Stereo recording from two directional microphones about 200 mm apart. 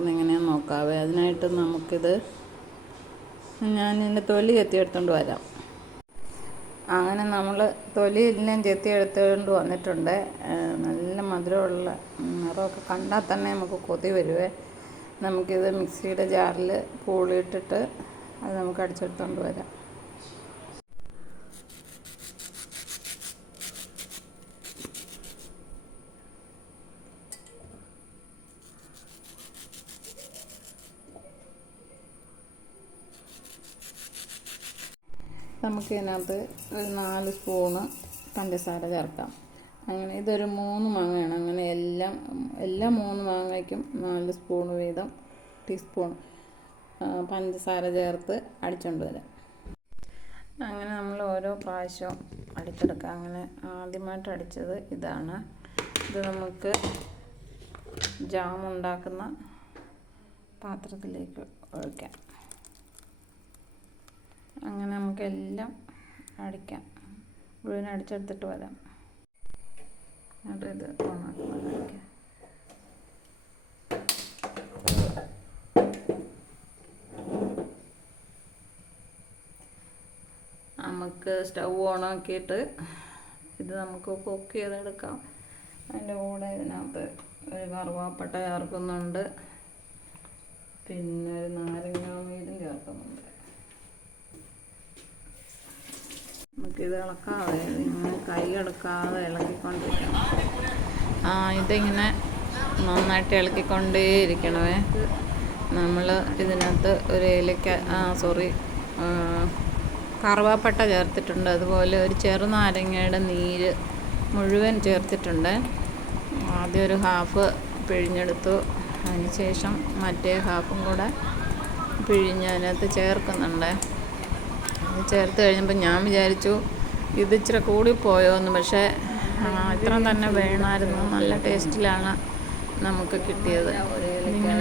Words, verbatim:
എങ്ങനെയാണെന്ന് നോക്കാവേ. അതിനായിട്ട് നമുക്കിത് ഞാൻ ഇതിൻ്റെ തൊലി ചെത്തിയെടുത്തുകൊണ്ട് വരാം. അങ്ങനെ നമ്മൾ തൊലി എല്ലാം ചെത്തിയെടുത്തുകൊണ്ട് വന്നിട്ടുണ്ട്. നല്ല മധുരമുള്ള നിറമൊക്കെ കണ്ടാൽ തന്നെ നമുക്ക് കൊതി വരുവേ. നമുക്കിത് മിക്സിയുടെ ജാറിൽ പൂളിയിട്ടിട്ട് അത് നമുക്ക് അടിച്ചെടുത്തുകൊണ്ട് വരാം. നമുക്കിതിനകത്ത് ഒരു നാല് സ്പൂണ് പഞ്ചസാര ചേർക്കാം. അങ്ങനെ ഇതൊരു മൂന്ന് മാങ്ങയാണ്. അങ്ങനെ എല്ലാം എല്ലാ മൂന്ന് മാങ്ങയ്ക്കും നാല് സ്പൂൺ വീതം ടീസ്പൂൺ പഞ്ചസാര ചേർത്ത് അടിച്ചുകൊണ്ട് വരാം. അങ്ങനെ നമ്മൾ ഓരോ പ്രാവശ്യവും അടിച്ചെടുക്കാം. അങ്ങനെ ആദ്യമായിട്ട് അടിച്ചത് ഇതാണ്. ഇത് നമുക്ക് ജാം ഉണ്ടാക്കുന്ന പാത്രത്തിലേക്ക് ഒഴിക്കാം. അങ്ങനെ നമുക്കെല്ലാം അടിക്കാം. മുഴുവൻ അടിച്ചെടുത്തിട്ട് വരാം. എന്നിട്ട് ഇത് ഓണാക്കുന്നത് അടിക്കാം. നമുക്ക് സ്റ്റൗ ഓണാക്കിയിട്ട് ഇത് നമുക്ക് കുക്ക് ചെയ്തെടുക്കാം. അതിൻ്റെ കൂടെ ഇതിനകത്ത് ഒരു കറുവാപ്പട്ട ചേർക്കുന്നുണ്ട്, പിന്നെ ഒരു നാരങ്ങ നീരും ചേർക്കുന്നുണ്ട്. നമുക്കിത് ഇളക്കാതെ ഇങ്ങനെ കൈ എടുക്കാതെ ഇളക്കിക്കൊണ്ടിരിക്കണം. ആ ഇതിങ്ങനെ നന്നായിട്ട് ഇളക്കിക്കൊണ്ടേ ഇരിക്കണമേ. നമ്മൾ ഇതിനകത്ത് ഒരു ഏലക്ക ആ സോറി കറുവാപ്പട്ട ചേർത്തിട്ടുണ്ട്. അതുപോലെ ഒരു ചെറുനാരങ്ങയുടെ നീര് മുഴുവൻ ചേർത്തിട്ടുണ്ട്. ആദ്യം ഒരു ഹാഫ് പിഴിഞ്ഞെടുത്തു. അതിന് ശേഷം മറ്റേ ഹാഫും കൂടെ പിഴിഞ്ഞ് അതിനകത്ത് ചേർക്കുന്നുണ്ട്. അത് ചേർത്ത് കഴിഞ്ഞപ്പോൾ ഞാൻ വിചാരിച്ചു ഇത് ഇച്ചിരി കൂടിപ്പോയോ എന്ന്. പക്ഷേ ഇത്ര തന്നെ വേണമായിരുന്നു. നല്ല ടേസ്റ്റിലാണ് നമുക്ക് കിട്ടിയത്. ഇങ്ങനെ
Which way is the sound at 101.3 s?
Centre (ahead or behind).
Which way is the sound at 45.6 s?
20° left (ahead or behind).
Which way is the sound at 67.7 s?
Centre (ahead or behind).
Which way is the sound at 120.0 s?
5° left (ahead or behind).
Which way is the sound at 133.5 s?
5° left (ahead or behind).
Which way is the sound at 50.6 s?
Centre (ahead or behind).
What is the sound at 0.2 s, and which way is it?
Speech, 10° right (ahead or behind).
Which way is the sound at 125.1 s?
5° left (ahead or behind).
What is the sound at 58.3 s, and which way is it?
A woman's voice, centre (ahead or behind).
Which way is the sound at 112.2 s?
Centre (ahead or behind).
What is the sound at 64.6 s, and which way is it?
A woman's voice, centre (ahead or behind).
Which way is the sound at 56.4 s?
Centre (ahead or behind).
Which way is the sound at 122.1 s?
5° left (ahead or behind).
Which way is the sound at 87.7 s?
10° left (ahead or behind).